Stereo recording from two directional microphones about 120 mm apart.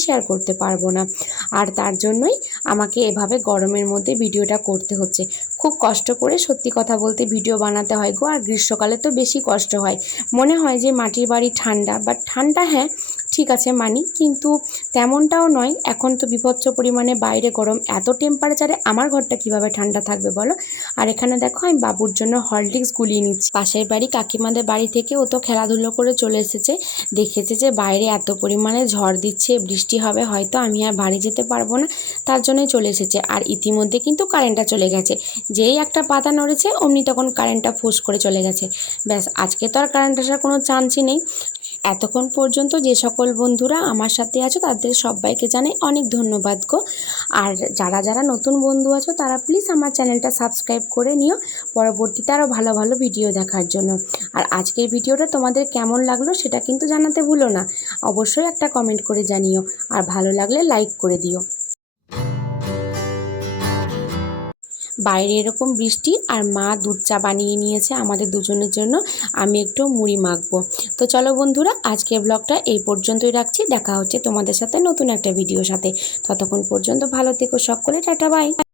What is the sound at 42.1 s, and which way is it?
Speech, 30° left (ahead or behind).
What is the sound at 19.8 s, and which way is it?
Speech, 30° left (ahead or behind).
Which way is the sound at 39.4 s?
30° left (ahead or behind).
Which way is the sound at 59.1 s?
30° left (ahead or behind).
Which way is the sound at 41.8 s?
50° left (ahead or behind).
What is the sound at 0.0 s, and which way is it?
Speech, 30° left (ahead or behind).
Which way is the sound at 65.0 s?
35° left (ahead or behind).